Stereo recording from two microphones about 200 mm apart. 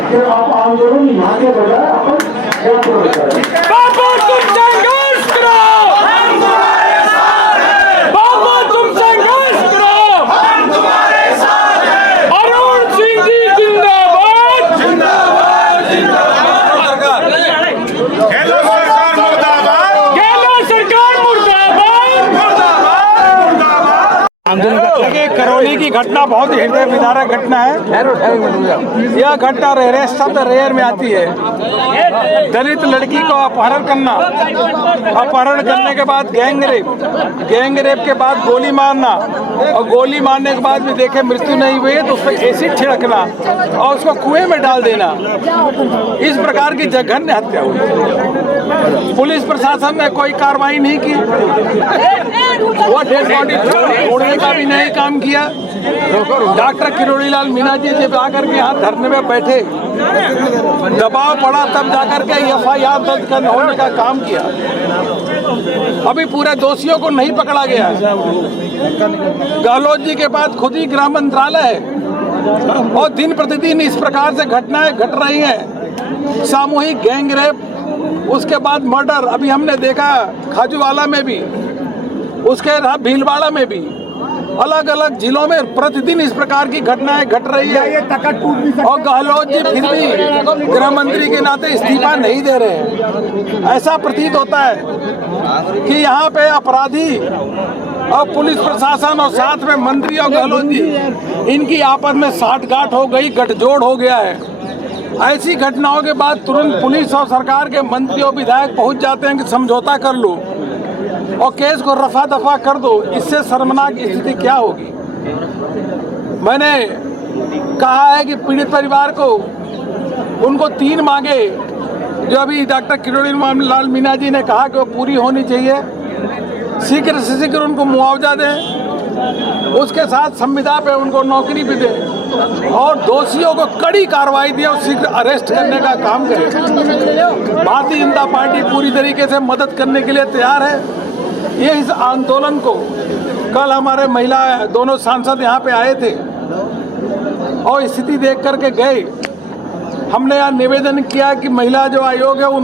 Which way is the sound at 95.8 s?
10° right (ahead or behind).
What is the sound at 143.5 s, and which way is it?
A man's voice, 10° right (ahead or behind).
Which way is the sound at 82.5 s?
10° right (ahead or behind).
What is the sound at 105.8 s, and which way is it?
Speech, 10° right (ahead or behind).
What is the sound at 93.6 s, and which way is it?
Speech, 10° right (ahead or behind).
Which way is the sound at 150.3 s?
10° right (ahead or behind).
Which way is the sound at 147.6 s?
10° right (ahead or behind).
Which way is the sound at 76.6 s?
10° right (ahead or behind).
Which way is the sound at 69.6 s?
Centre (ahead or behind).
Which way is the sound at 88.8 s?
15° right (ahead or behind).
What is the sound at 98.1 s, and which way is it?
Speech, 10° right (ahead or behind).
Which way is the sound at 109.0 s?
10° right (ahead or behind).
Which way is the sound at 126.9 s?
10° right (ahead or behind).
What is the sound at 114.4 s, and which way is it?
A man's voice, 10° right (ahead or behind).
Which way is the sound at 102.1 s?
30° left (ahead or behind).